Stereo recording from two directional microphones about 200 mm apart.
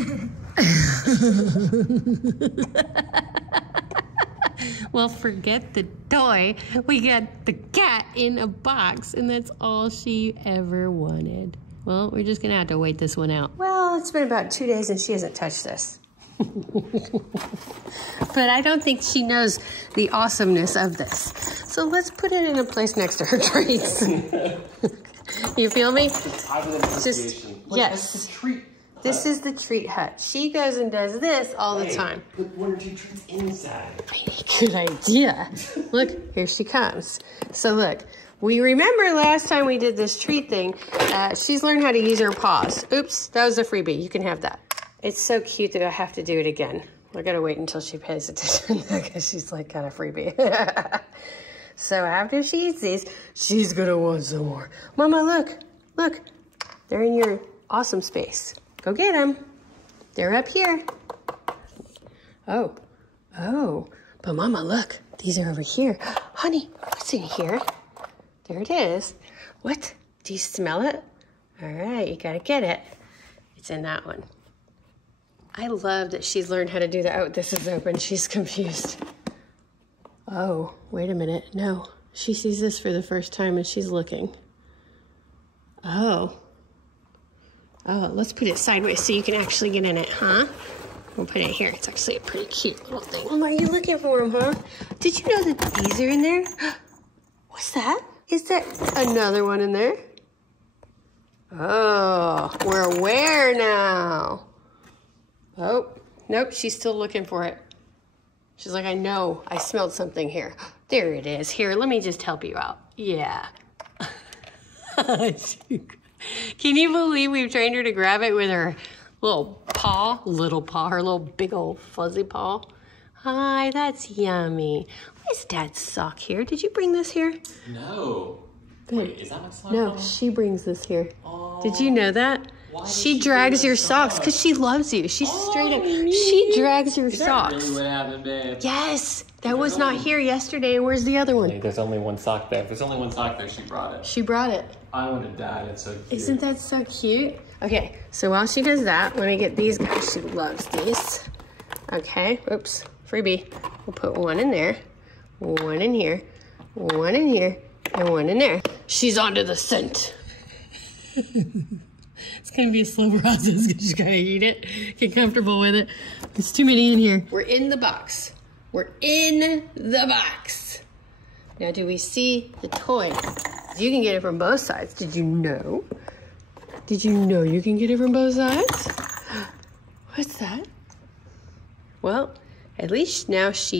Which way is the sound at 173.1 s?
Centre (ahead or behind).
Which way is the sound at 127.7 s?
30° right (ahead or behind).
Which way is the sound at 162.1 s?
50° right (ahead or behind).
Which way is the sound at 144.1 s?
5° left (ahead or behind).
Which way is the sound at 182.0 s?
5° left (ahead or behind).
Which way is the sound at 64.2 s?
20° right (ahead or behind).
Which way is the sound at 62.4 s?
5° right (ahead or behind).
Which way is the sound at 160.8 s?
50° right (ahead or behind).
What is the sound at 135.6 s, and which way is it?
Speech, 25° right (ahead or behind).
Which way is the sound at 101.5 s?
5° right (ahead or behind).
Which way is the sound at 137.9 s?
25° right (ahead or behind).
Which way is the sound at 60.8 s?
Centre (ahead or behind).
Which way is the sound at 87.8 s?
40° right (ahead or behind).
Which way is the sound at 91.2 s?
35° right (ahead or behind).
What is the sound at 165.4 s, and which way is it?
Speech, 35° right (ahead or behind).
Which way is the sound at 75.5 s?
Centre (ahead or behind).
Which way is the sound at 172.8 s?
25° right (ahead or behind).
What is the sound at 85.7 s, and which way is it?
Speech, 30° right (ahead or behind).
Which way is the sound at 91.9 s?
30° right (ahead or behind).